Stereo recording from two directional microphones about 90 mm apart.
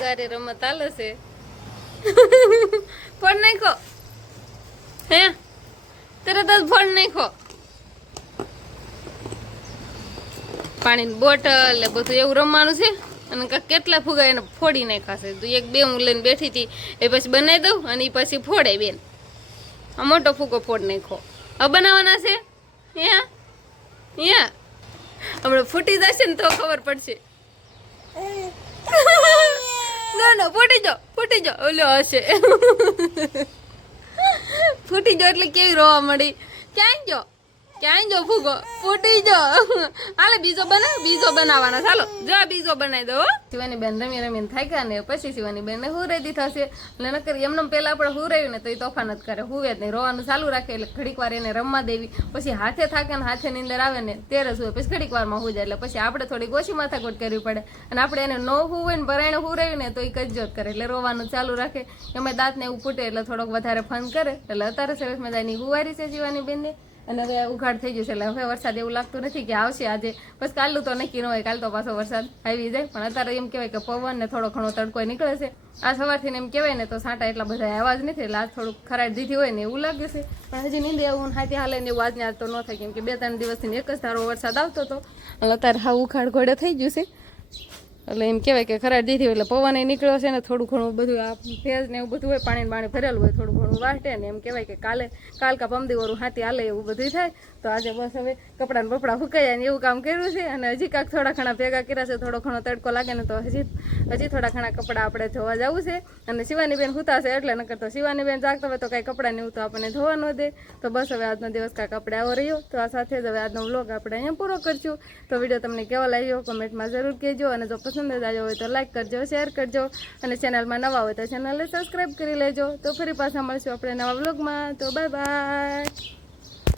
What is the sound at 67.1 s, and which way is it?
A woman's voice, 40° left (ahead or behind).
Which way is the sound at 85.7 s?
35° right (ahead or behind).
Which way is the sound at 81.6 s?
10° left (ahead or behind).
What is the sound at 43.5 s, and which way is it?
A woman's voice, 10° left (ahead or behind).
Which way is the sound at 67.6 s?
15° left (ahead or behind).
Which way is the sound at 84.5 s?
10° left (ahead or behind).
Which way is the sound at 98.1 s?
40° left (ahead or behind).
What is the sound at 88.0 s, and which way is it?
Speech, centre (ahead or behind).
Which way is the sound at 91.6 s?
15° left (ahead or behind).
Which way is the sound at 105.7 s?
15° left (ahead or behind).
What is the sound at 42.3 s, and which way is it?
A woman's voice, 20° right (ahead or behind).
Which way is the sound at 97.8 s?
30° left (ahead or behind).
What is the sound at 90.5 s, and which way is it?
Speech, 25° right (ahead or behind).